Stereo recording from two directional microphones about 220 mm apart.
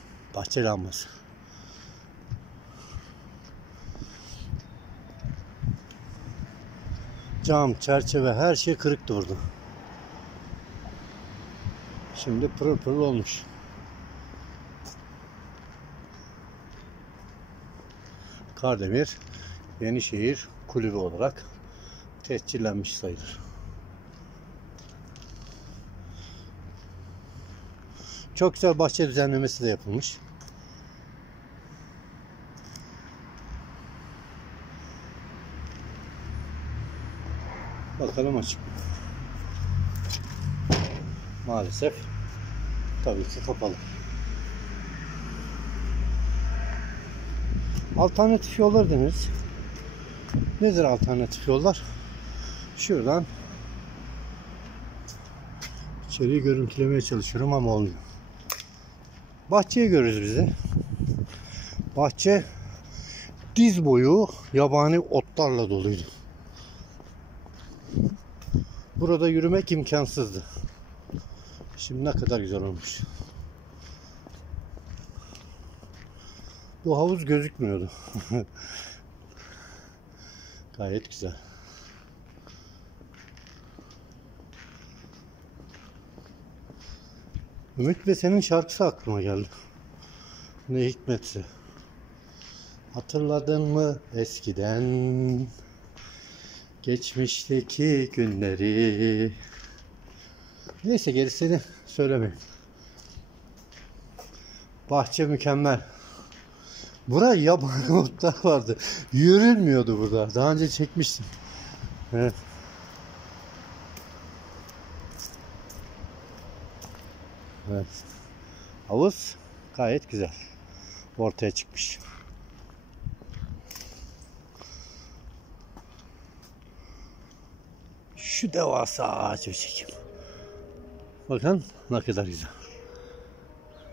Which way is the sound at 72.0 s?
15° right (ahead or behind).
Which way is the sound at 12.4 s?
20° right (ahead or behind).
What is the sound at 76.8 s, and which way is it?
Speech, 15° right (ahead or behind).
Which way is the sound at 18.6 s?
15° right (ahead or behind).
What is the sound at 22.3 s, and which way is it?
Speech, 20° right (ahead or behind).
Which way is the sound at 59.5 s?
15° right (ahead or behind).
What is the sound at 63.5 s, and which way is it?
Speech, centre (ahead or behind).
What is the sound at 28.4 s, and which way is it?
Speech, 10° right (ahead or behind).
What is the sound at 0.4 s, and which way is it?
Speech, 25° right (ahead or behind).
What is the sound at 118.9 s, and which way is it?
Speech, 10° right (ahead or behind).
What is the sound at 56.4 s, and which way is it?
Speech, 5° right (ahead or behind).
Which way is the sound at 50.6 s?
30° right (ahead or behind).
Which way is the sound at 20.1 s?
10° right (ahead or behind).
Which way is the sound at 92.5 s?
20° right (ahead or behind).